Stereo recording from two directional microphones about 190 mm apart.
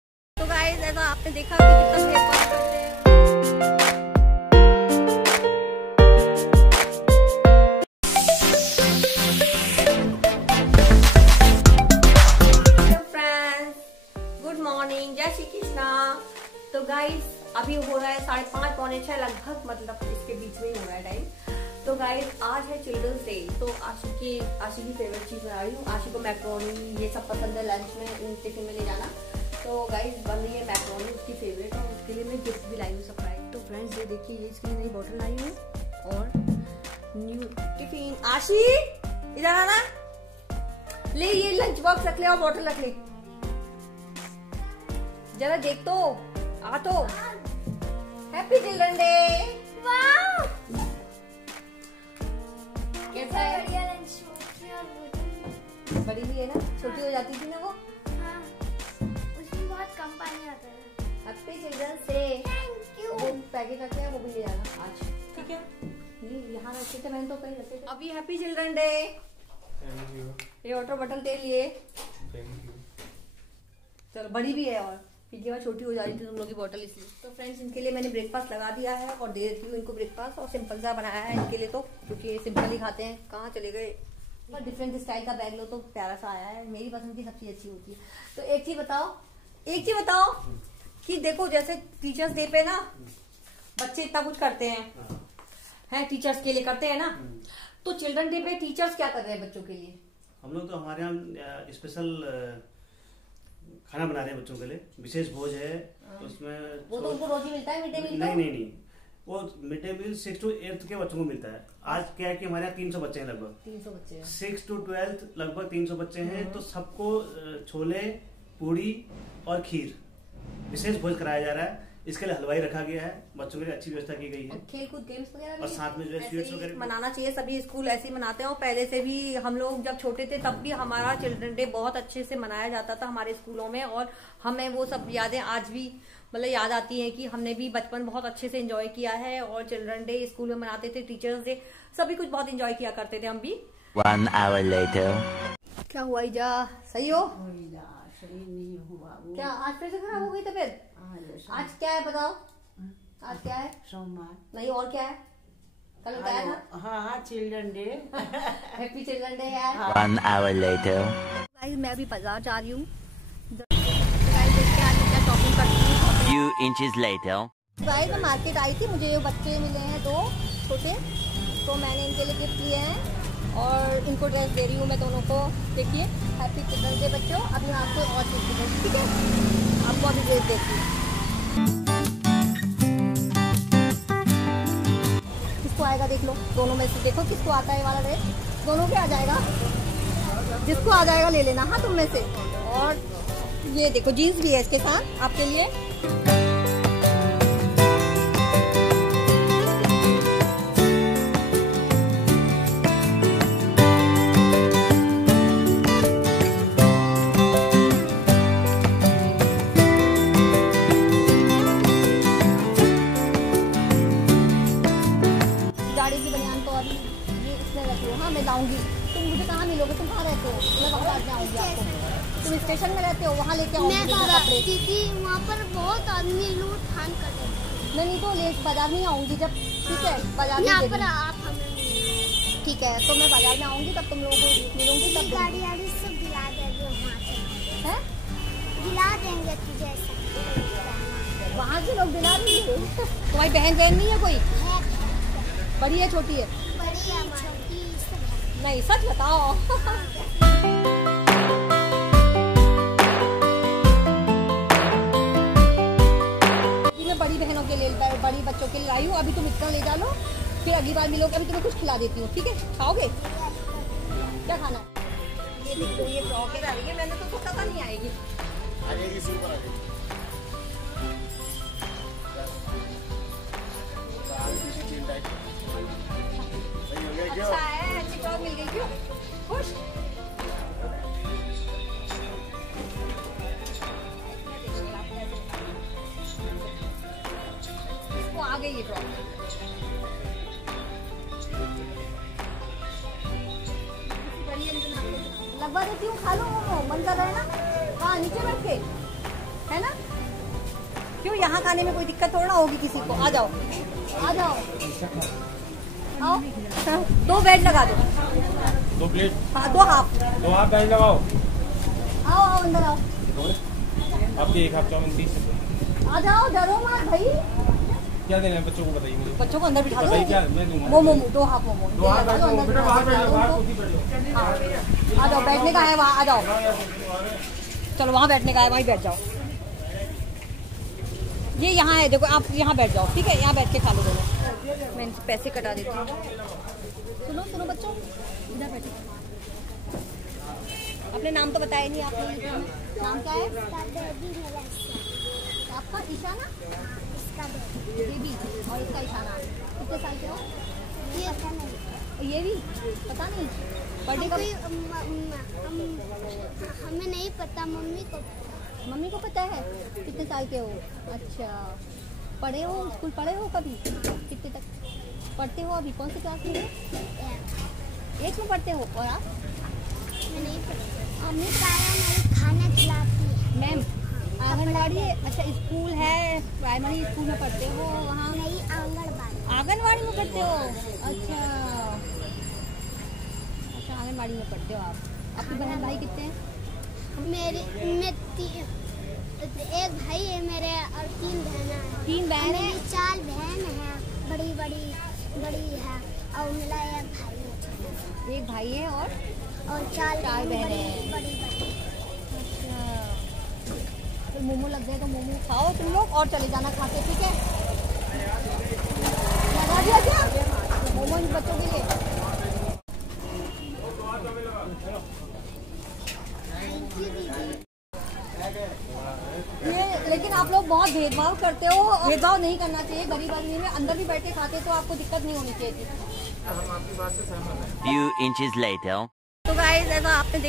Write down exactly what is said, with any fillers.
तो गाइस ऐसा आपने देखा कि कितना भेदभाव करते हैं। जय श्री कृष्णा। तो गाइस अभी हो रहा है साढ़े पाँच पौने छह लगभग, मतलब इसके बीच में ही हो रहा है टाइम। तो गाइस आज है चिल्ड्रंस डे। तो आशी की आशी की फेवरेट चीज बना रही हूँ। आशी को मैक्रोनी ये सब पसंद है, लंच में टिफिन में ले जाना। तो गाइस बन रही है मैक्रोनी, उसकी फेवरेट, और उसके लिए मैं गिफ्ट भी लाई हूँ सरप्राइज। तो फ्रेंड्स ये देखिए, ये इसकी नई बॉटल लाई हूँ और न्यू टिफिन। आशी इधर आना, ले ये लंच बॉक्स रख ले और बॉटल रख ले, जरा देख तो आ तो। Happy children day. वाह कैसा है? बड़ी भी है ना, छोटी हो जाती थी ना वो। हाँ, उसमें बहुत कम पानी आता है। Happy children day. Thank you. वो पैकेट रखे हैं, वो भी ले जाना आज, ठीक है? ये यहाँ रखे थे, मैंने तो कहीं रखे थे। अभी happy children day. Thank you. ये वाटर बॉटल तेल लिए। Thank you. चलो बड़ी भी है और पिछली बार छोटी हो जा रही थी तुम लोग की बोतल, इसलिए। तो फ्रेंड्स इनके लिए मैंने ब्रेकफास्ट लगा दिया है और दे देती हूँ इनको ब्रेकफास्ट। और सिंपल सा बनाया है इनके लिए, तो क्योंकि ये सिंपल ही खाते हैं। कहाँ चले गए? और डिफरेंट स्टाइल का बैग लो तो प्यारा सा आया है। मेरी पसंद की सब चीज अच्छी होती है। तो एक चीज बताओ एक चीज बताओ कि देखो, जैसे टीचर्स डे पे ना बच्चे इतना कुछ करते हैं, है टीचर्स के लिए करते हैं ना। तो चिल्ड्रन डे पे टीचर्स क्या कर रहे हैं बच्चों के लिए? हम लोग तो हमारे यहाँ स्पेशल खाना बना रहे हैं बच्चों के लिए, विशेष भोज है। उसमें वो तो उनको रोज ही मिलता है मिड डे मील? नहीं नहीं नहीं, वो mid day meal six to eighth के बच्चों को मिलता है। आज क्या है कि हमारे यहाँ तीन सौ बच्चे हैं, लगभग तीन सौ बच्चे हैं। सिक्स टू ट्वेल्थ लगभग तीन सौ बच्चे हैं। तो सबको छोले, पूरी और खीर विशेष भोज कराया जा रहा है। इसके लिए हलवाई रखा गया है, बच्चों के लिए अच्छी व्यवस्था की गई है। खेल कूद गेम्स वगैरह और साथ में जो है स्वीट्स वगैरह मनाना चाहिए। सभी स्कूल ऐसे ही मनाते हैं और पहले से भी हम लोग जब छोटे थे तब भी हमारा चिल्ड्रन डे बहुत अच्छे से मनाया जाता था हमारे स्कूलों में। और हमें वो सब यादें आज भी मतलब याद आती हैं कि हमने भी बचपन बहुत अच्छे से एंजॉय किया है। और चिल्ड्रन डे स्कूल में मनाते थे, टीचर्स डे, सभी कुछ बहुत एंजॉय किया करते थे हम भी। One hour later. क्या हुआ जा? सही हो? सही नहीं हुआ वो। क्या आज फिर से खराब हो गई तबीयत? आज क्या है बताओ? आज क्या है? सोमवार। नहीं और क्या है? कल बताया था। हाँ हाँ children day. Happy children day यार। One hour later. गाइस मैं अभी बाजार जा रही हूँ। गाइस देखते हैं आज क्या शॉपिंग करती हूँ। Few inches later. गाइस मैं मार्केट आई थी, मुझे बच्चे मिले हैं दो छोटे, तो मैंने इनके लिए गिफ्ट लिए हैं और इनको ड्रेस दे रही हूँ मैं दोनों को। देखिए हैप्पी चिल्ड्रन डे बच्चों। अभी आपको और चीज दे, ठीक है? आपको अभी ड्रेस देती हूँ। किसको आएगा देख लो, दोनों में से देखो किसको आता है वाला ड्रेस। दोनों के आ जाएगा, जिसको आ जाएगा ले लेना। हाँ तुम में से। और ये देखो जीन्स भी है इसके साथ आपके लिए। लाऊंगी, तुम मुझे कहाँ मिलोगे? तुम कहाँ रहते हो? मैं वहाँ जाऊंगी आपको। तुम स्टेशन में रहते हो, वहाँ लेके आऊंगी क्योंकि वहाँ पर बहुत आदमी लूट खान करते हैं। नहीं तो ले बाजार नहीं आऊंगी जब, ठीक है? बाजार में ठीक है, तो मैं बाजार में आऊंगी तब तुम लोगों को मिलूंगी, तब गाड़ी वाली सब दिला देंगे, वहाँ से हैं दिला देंगे तुझे, वहाँ से लोग दिला देंगे। तुम्हारी बहन बहन नहीं है कोई? बड़ी है छोटी है? बड़ी है छोटी सब। नहीं सच बताओ। मैं बड़ी बहनों के लिए बड़ी बच्चों के लिए लाई हूँ, अभी तुम इतना ले जा लो, फिर अगली बार मिलोगे, अभी तुम्हें कुछ खिला देती हूँ, ठीक है? खाओगे? क्या खाना है? ये देखो ये फ्रॉक है, रही है, मैंने तो सोचा था नहीं आएगी। अच्छा है, अच्छी फ्रॉक मिल गई, क्यों खुश? इसको आ गई ये फ्रॉक। लगवा देती हूँ, खा लो, मन कर रहा है ना? हाँ नीचे बैठ के, है ना? क्यों यहाँ खाने में कोई दिक्कत थोड़ा होगी किसी को? आ जाओ आ जाओ आओ, दो बेड लगा दो, दो प्लेट, हाँ दो हाफ, दो हाफ बेड लगाओ। आओ आओ अंदर आओ, आपकी एक हाफ चाउमीन तीस। आ जाओ, डरो मत भाई। क्या देना है बच्चों को बताइए मुझे। बच्चों को अंदर बिठा दो, क्या मैं दूंगा? मोमो, दो हाफ मोमो, दो हाफ अंदर बेटा, बाहर बैठ जाओ, बाहर खुद ही बैठ जाओ। आ जाओ, बैठने का है वहाँ, आ जाओ, चलो वहाँ बैठने का है, वहीं बैठ जाओ। ये यहाँ है, देखो आप यहाँ बैठ जाओ, ठीक है? यहाँ बैठ के खा लो दोनों। मैं इनसे पैसे कटा देती हूँ। सुनो सुनो बच्चों, इधर बैठो। अपने नाम तो बताया नहीं आपने, नाम क्या है आपका? ईशाना, बेबी, और इसका ईशाना। कितने साल के हो? ये पता नहीं, ये भी पता नहीं। बर्थडे कब? हमें नहीं पता, मम्मी को मम्मी को पता है। कितने साल के हो? अच्छा, पढ़े हो, स्कूल पढ़े हो कभी? कितने तक पढ़ते हो अभी? कौन सी क्लास में हो? एक में पढ़ते हो? और आप? मैं नहीं पढ़ती। मम्मी खाना खिलाती है मैम, आंगनबाड़ी। अच्छा, स्कूल है, प्राइमरी स्कूल में पढ़ते हो? वहाँ नहीं, आंगनबाड़ी आंगनबाड़ी में पढ़ते हो? अच्छा अच्छा, आंगनबाड़ी में पढ़ते हो आप। आपके बहन भाई कितने हैं? मेरे मैं एक भाई है मेरे और तीन बहन है। तीन बहन है? चार बहन है, बड़ी बड़ी बड़ी है, और मेरा एक भाई है। एक भाई है और और चार चार बहन है, बड़ी बड़ी। अच्छा, तो मोमो लग गए तो मोमो खाओ तुम लोग, और चले जाना खा के, ठीक है? लगा दिया क्या मोमो इन बच्चों के लिए? ये लेकिन आप लोग बहुत भेदभाव करते हो, भेदभाव नहीं करना चाहिए। गरीब आदमी में अंदर भी बैठ के खाते तो आपको दिक्कत नहीं होनी चाहिए थी। हम आपकी बात से सहमत हैं। Few inches later. तो गाइस, ऐसा आपने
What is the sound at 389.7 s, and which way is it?
A child's voice, 5° right (ahead or behind).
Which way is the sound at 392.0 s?
25° right (ahead or behind).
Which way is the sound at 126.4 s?
15° right (ahead or behind).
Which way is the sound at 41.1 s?
10° right (ahead or behind).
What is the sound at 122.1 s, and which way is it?
Speech, centre (ahead or behind).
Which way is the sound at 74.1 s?
10° left (ahead or behind).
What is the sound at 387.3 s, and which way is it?
A child's voice, centre (ahead or behind).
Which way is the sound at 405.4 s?
35° right (ahead or behind).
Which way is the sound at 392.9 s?
Centre (ahead or behind).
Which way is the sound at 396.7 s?
5° right (ahead or behind).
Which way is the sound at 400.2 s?
25° right (ahead or behind).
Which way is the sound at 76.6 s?
5° right (ahead or behind).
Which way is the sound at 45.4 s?
5° right (ahead or behind).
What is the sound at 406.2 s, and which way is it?
A child's voice, 20° right (ahead or behind).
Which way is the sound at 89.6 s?
15° right (ahead or behind).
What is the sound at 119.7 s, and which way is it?
Speech, 5° left (ahead or behind).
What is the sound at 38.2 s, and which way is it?
A woman's voice, 15° right (ahead or behind).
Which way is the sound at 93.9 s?
10° right (ahead or behind).